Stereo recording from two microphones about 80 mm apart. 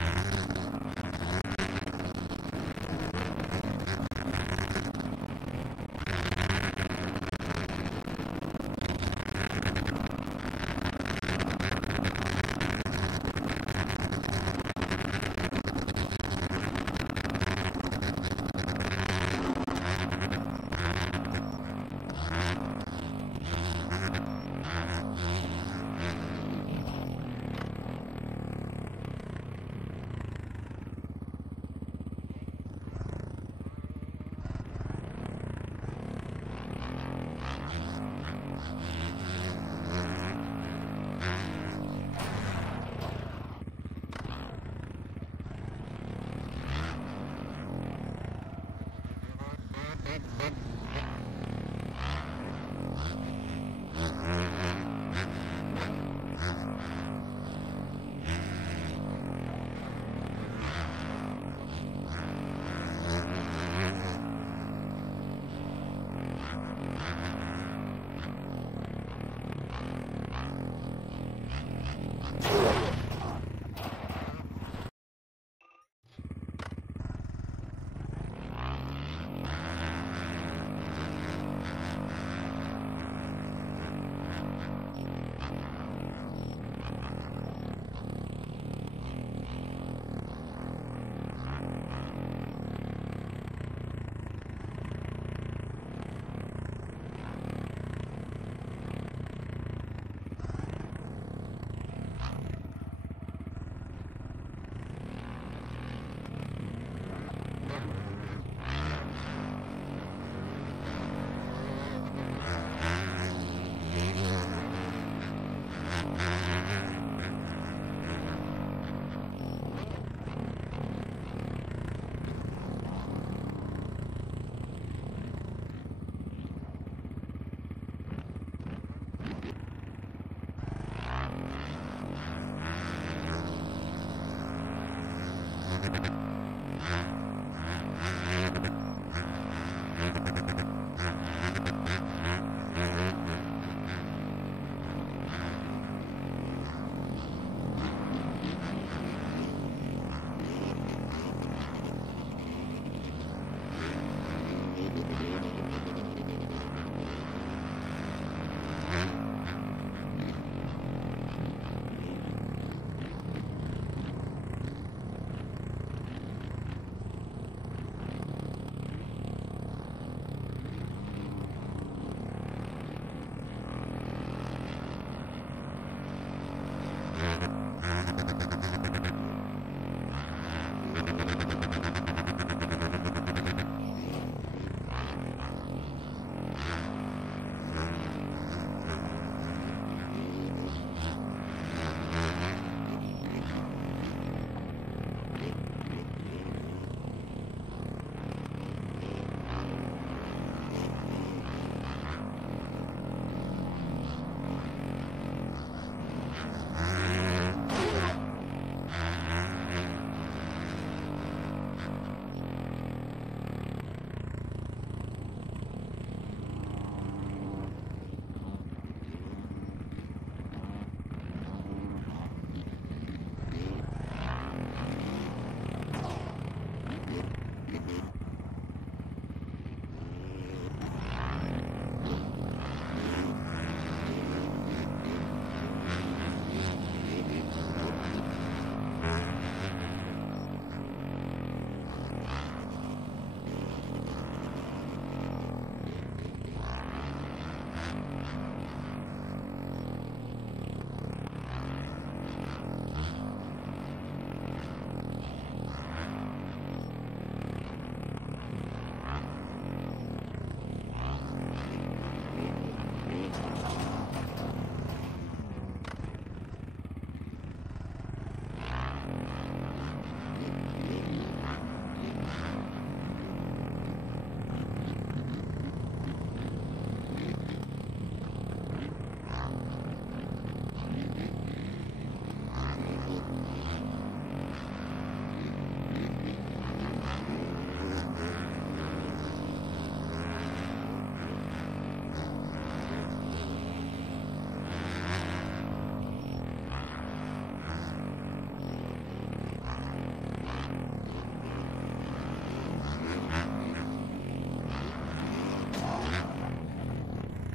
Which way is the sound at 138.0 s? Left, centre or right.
Centre.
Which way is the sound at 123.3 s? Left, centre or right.
Right.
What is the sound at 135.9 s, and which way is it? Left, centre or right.
Didgeridoo, centre.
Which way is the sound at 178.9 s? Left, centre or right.
Right.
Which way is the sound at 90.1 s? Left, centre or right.
Right.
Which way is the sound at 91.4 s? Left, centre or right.
Right.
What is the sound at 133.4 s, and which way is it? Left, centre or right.
Vehicle, right.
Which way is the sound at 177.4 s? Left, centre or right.
Right.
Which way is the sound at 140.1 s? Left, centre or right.
Right.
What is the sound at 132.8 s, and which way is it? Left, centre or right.
Vehicle, centre.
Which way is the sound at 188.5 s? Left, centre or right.
Right.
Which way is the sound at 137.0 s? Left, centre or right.
Right.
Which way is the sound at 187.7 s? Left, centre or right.
Left.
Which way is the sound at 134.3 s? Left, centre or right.
Right.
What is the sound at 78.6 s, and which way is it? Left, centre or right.
Vehicle, centre.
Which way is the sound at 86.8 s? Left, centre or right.
Right.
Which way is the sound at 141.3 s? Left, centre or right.
Centre.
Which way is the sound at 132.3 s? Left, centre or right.
Left.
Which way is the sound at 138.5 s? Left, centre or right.
Right.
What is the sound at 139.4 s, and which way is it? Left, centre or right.
Vehicle, centre.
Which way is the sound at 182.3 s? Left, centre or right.
Right.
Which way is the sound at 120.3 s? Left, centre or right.
Centre.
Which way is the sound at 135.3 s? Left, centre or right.
Right.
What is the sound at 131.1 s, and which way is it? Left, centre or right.
Music, centre.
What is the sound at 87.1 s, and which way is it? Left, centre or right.
Music, right.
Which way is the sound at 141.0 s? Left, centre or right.
Right.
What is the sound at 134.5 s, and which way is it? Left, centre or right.
Vehicle, right.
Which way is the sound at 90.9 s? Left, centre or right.
Right.